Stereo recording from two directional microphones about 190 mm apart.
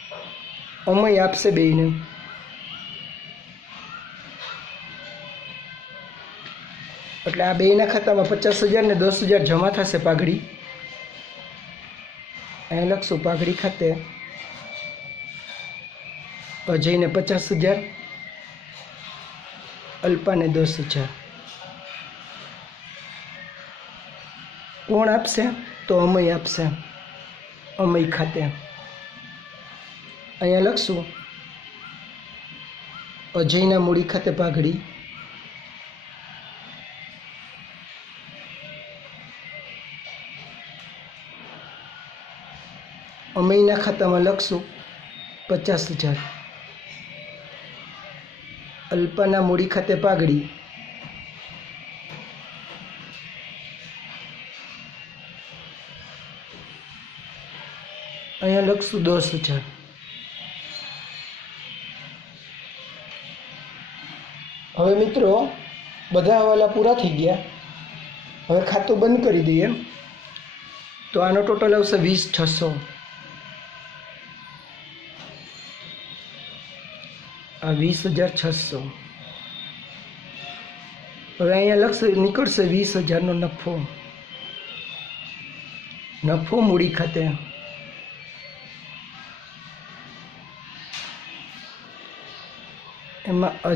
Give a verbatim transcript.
Mamãe આપશે બેયને. એટલે આ બેયના ખાતામાં પચાસ હજાર ને દસ હજાર જમા થશે પાઘડી. અહીં લખશું પાઘડી ખાતે અજયને પચાસ હજાર, અલ્પાને દસ હજાર. કોણ આપશે? તો અમય આપશે, અમય ખાતે. અહીંયા લખશું અજયના મૂડી ખાતે પાઘડી, અમયના ખાતામાં લખશું પચાસ હજાર, અલ્પાના મૂડી ખાતે પાઘડી, અહીંયા લખશું દસ હજાર. હવે મિત્રો બધા હવાલા પૂરા થઈ ગયા. હવે ખાતું બંધ કરી દઈએ તો આનો ટોટલ આવશે વીસ છસો. આ વીસ હજાર છસો. હવે અહીંયા લખશે નીકળશે વીસ હજારનો નફો. નફો મૂડી ખાતે એમાં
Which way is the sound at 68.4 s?
20° right (ahead or behind).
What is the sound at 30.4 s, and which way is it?
Speech, 20° right (ahead or behind).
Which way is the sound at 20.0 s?
5° right (ahead or behind).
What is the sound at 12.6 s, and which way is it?
Speech, 15° right (ahead or behind).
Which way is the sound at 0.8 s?
10° right (ahead or behind).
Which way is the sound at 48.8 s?
15° right (ahead or behind).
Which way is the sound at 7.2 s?
15° right (ahead or behind).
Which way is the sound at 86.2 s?
10° right (ahead or behind).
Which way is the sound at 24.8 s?
10° right (ahead or behind).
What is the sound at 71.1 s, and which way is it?
Speech, 10° right (ahead or behind).